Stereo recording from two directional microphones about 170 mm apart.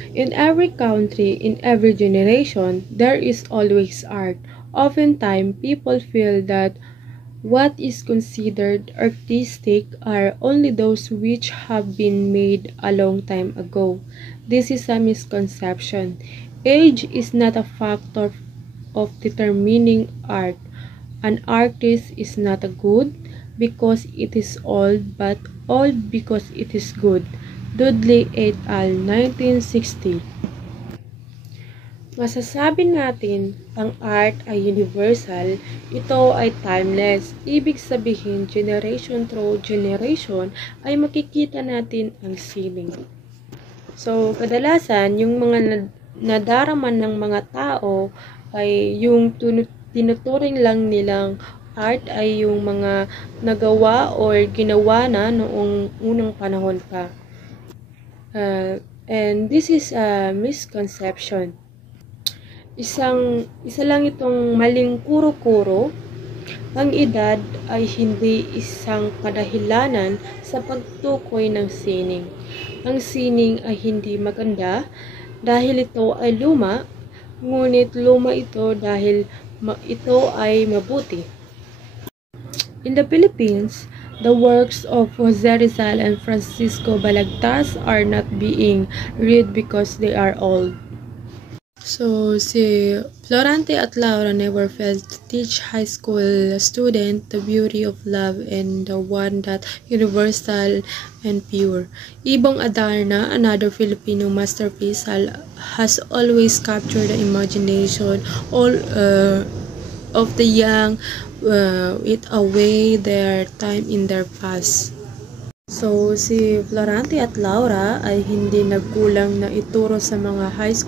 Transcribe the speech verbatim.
In every country, in every generation, there is always art. Oftentimes, people feel that what is considered artistic are only those which have been made a long time ago. This is a misconception. Age is not a factor of determining art. An artist is not a good because it is old, but old because it is good. Dudley et al. nineteen sixty. Masasabi natin, ang art ay universal, ito ay timeless. Ibig sabihin, generation through generation ay makikita natin ang sining. So, kadalasan, yung mga nadarama ng mga tao ay yung tinuturing lang nilang art ay yung mga nagawa or ginawa na noong unang panahon pa. Uh, and this is a misconception. Isang, isa lang itong maling kuro-kuro. Ang edad ay hindi isang kadahilanan sa pagtukoy ng sining. Ang sining ay hindi maganda dahil ito ay luma, ngunit luma ito dahil ito ay mabuti. In the Philippines, the works of Jose Rizal and Francisco Balagtas are not being read because they are old. So, si Florante at Laura never failed to teach high school students the beauty of love and the one that universal and pure. Ibong Adarna, another Filipino masterpiece, has always captured the imagination all uh, of the young uh, with away their time in their past. So, si Florante at Laura ay hindi nagkulang na ituro sa mga high school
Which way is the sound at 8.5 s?
15° right (ahead or behind).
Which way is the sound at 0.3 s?
15° right (ahead or behind).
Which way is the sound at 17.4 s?
15° right (ahead or behind).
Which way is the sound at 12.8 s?
15° right (ahead or behind).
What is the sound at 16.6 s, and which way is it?
A woman's voice, centre (ahead or behind).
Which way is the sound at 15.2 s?
15° right (ahead or behind).